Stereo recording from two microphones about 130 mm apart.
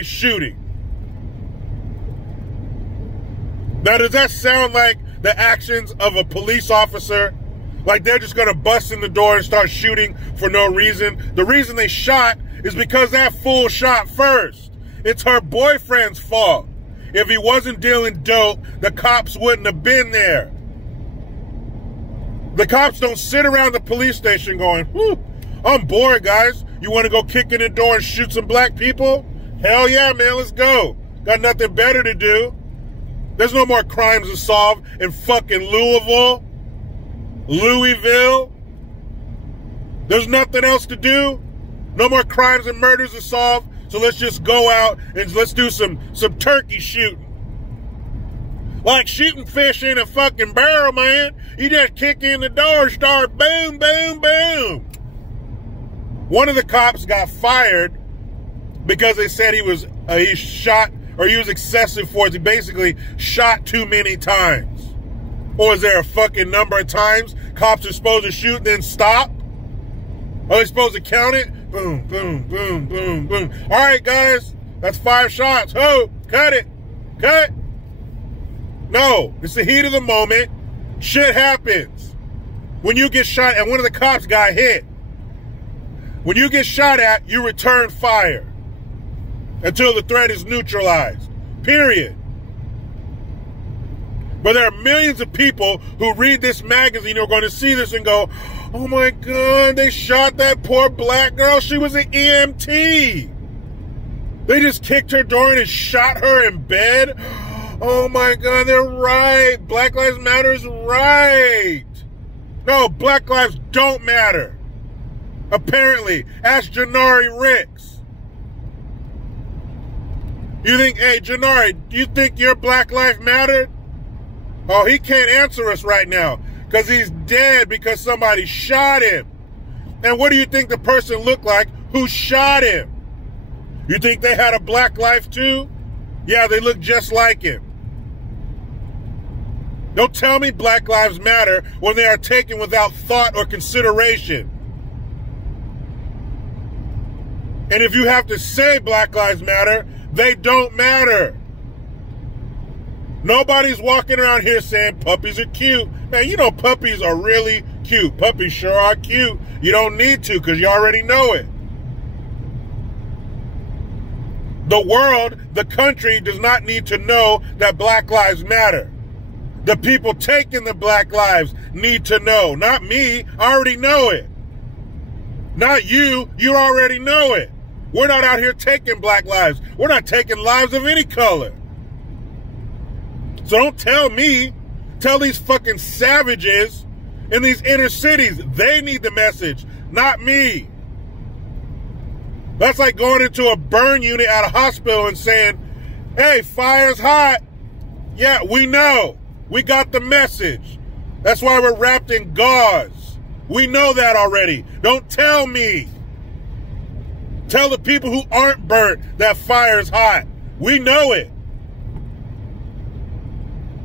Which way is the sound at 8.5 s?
45° left (ahead or behind).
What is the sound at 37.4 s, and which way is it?
Speech, 50° left (ahead or behind).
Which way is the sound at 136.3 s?
45° left (ahead or behind).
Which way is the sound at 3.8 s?
50° left (ahead or behind).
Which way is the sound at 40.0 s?
50° left (ahead or behind).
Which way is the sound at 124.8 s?
40° left (ahead or behind).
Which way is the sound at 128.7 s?
30° left (ahead or behind).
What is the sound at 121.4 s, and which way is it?
Speech, 50° left (ahead or behind).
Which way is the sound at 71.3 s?
45° left (ahead or behind).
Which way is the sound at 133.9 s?
50° left (ahead or behind).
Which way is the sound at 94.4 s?
50° left (ahead or behind).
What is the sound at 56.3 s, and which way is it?
Speech, 45° left (ahead or behind).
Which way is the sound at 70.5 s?
40° left (ahead or behind).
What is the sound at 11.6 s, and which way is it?
Speech, 50° left (ahead or behind).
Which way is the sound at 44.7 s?
45° left (ahead or behind).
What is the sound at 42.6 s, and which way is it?
Speech, 50° left (ahead or behind).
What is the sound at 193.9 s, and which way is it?
Speech, 50° left (ahead or behind).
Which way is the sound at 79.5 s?
50° left (ahead or behind).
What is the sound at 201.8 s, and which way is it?
Speech, 50° left (ahead or behind).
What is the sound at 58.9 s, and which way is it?
Speech, 45° left (ahead or behind).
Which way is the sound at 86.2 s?
45° left (ahead or behind).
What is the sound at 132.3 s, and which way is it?
Speech, 35° left (ahead or behind).